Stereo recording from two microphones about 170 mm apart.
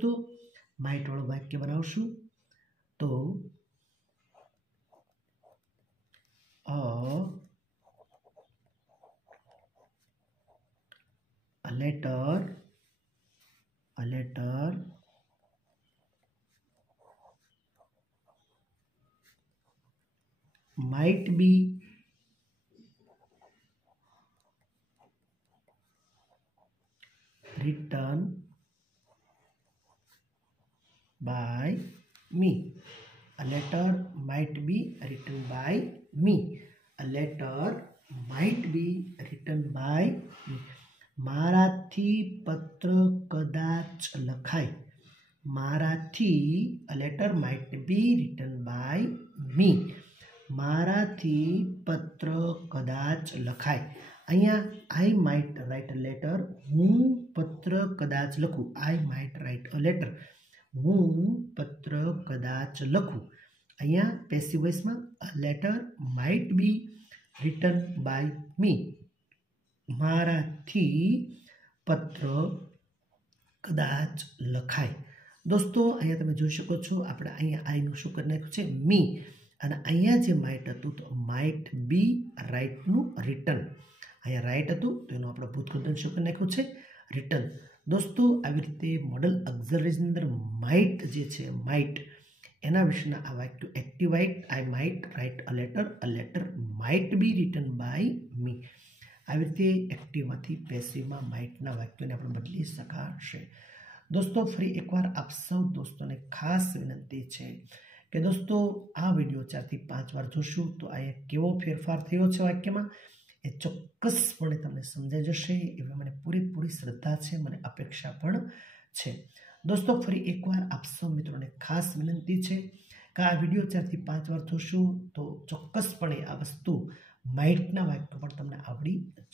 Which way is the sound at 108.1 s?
45° right (ahead or behind).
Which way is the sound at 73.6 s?
50° right (ahead or behind).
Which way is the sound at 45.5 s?
50° right (ahead or behind).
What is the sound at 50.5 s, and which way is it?
Speech, 50° right (ahead or behind).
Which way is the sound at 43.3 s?
50° right (ahead or behind).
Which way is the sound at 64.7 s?
50° right (ahead or behind).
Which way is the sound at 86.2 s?
50° right (ahead or behind).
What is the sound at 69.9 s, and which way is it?
Speech, 50° right (ahead or behind).